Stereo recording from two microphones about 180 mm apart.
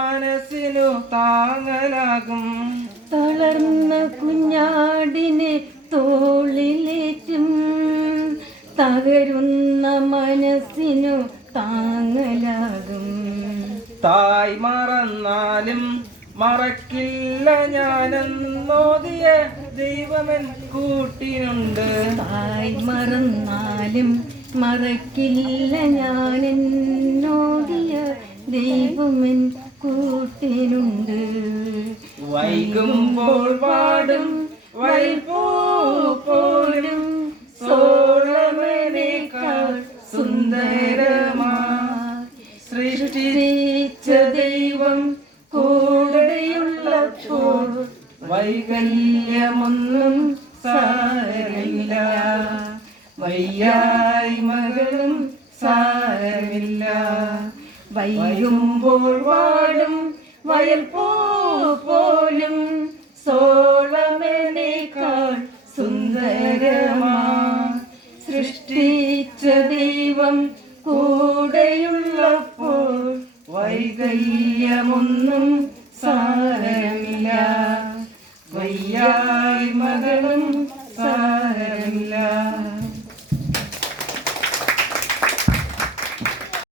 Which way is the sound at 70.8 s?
35° right (ahead or behind).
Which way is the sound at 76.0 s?
35° right (ahead or behind).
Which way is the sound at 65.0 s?
30° right (ahead or behind).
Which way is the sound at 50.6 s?
35° right (ahead or behind).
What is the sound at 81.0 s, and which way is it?
Mantra, 35° right (ahead or behind).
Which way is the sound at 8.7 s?
30° right (ahead or behind).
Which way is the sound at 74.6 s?
35° right (ahead or behind).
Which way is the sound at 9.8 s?
35° right (ahead or behind).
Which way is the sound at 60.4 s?
40° right (ahead or behind).